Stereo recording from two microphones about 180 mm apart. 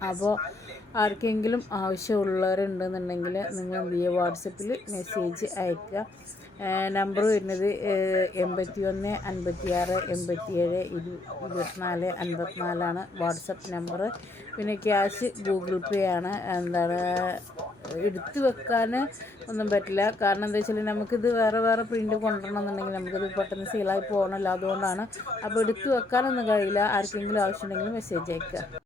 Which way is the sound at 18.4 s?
10° left (ahead or behind).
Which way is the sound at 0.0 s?
15° left (ahead or behind).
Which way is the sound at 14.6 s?
15° left (ahead or behind).